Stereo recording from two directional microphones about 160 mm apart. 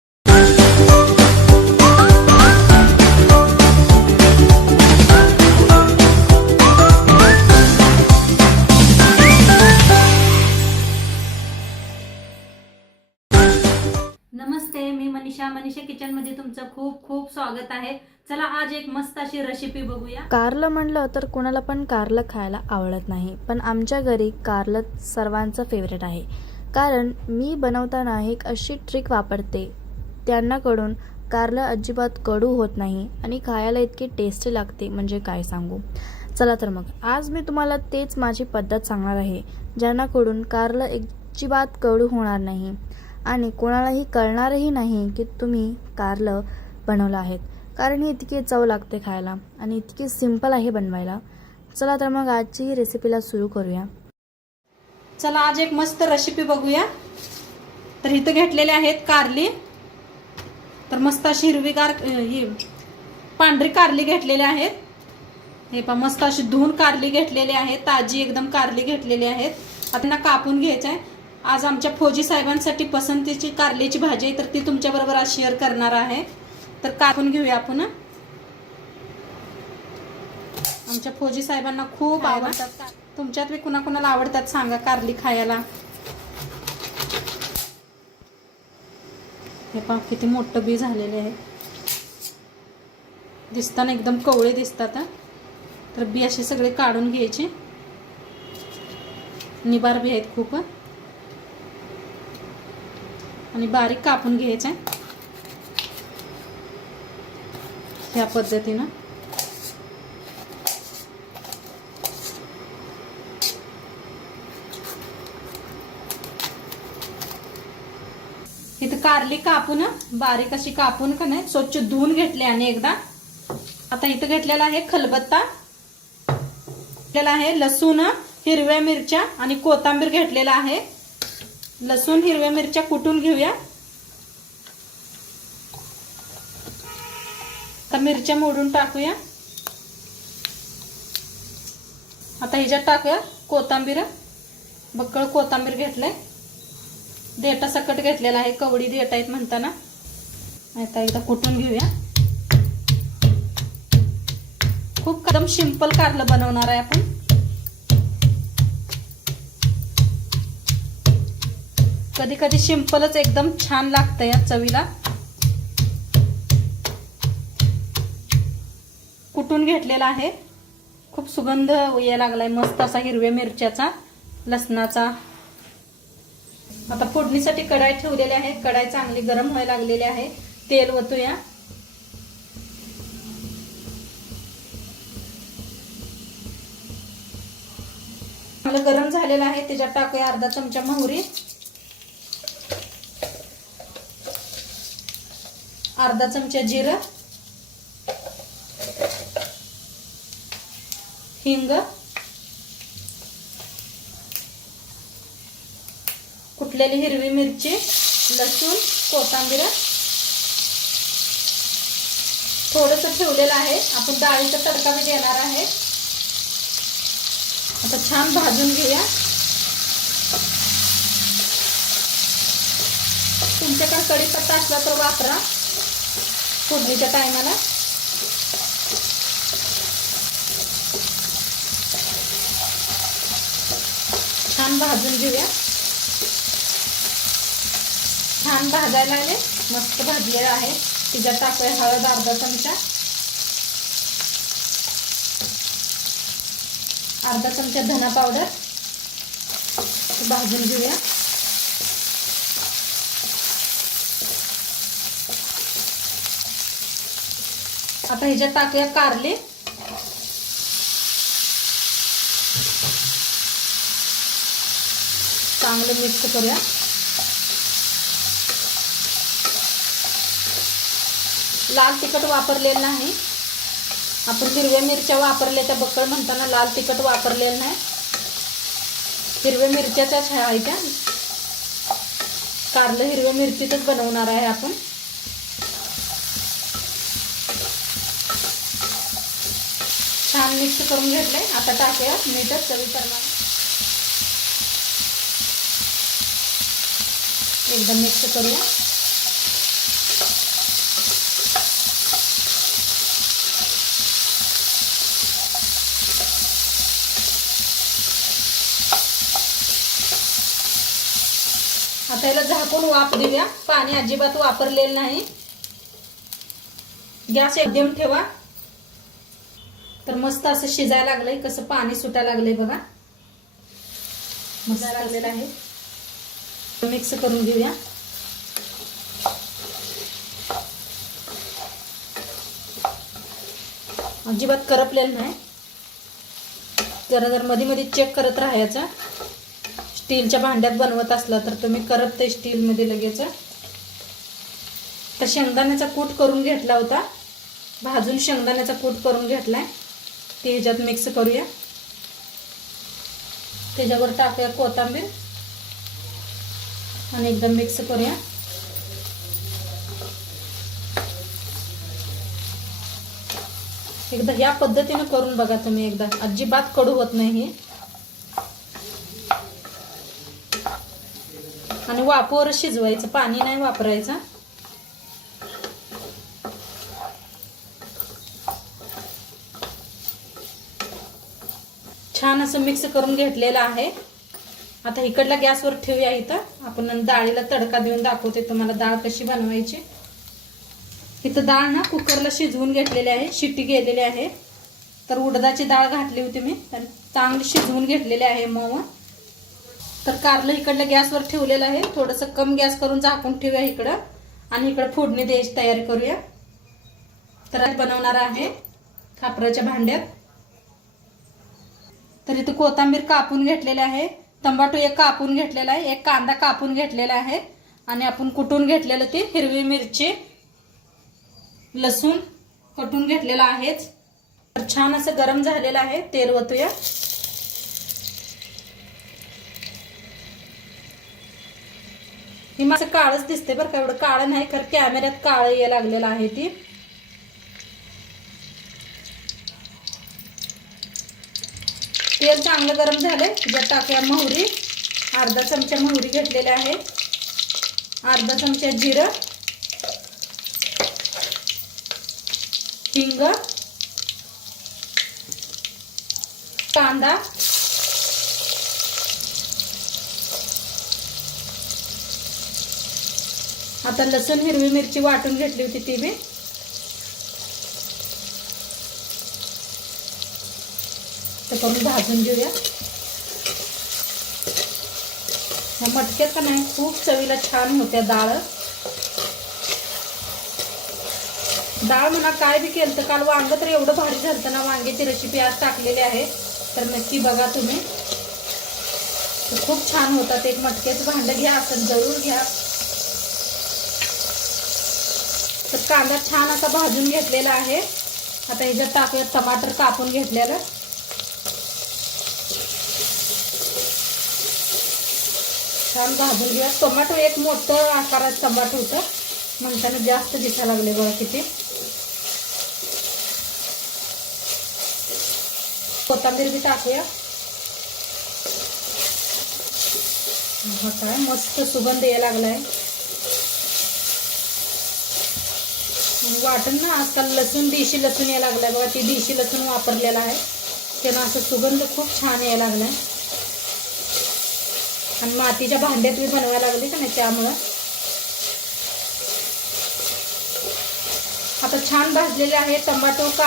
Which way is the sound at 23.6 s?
20° left (ahead or behind).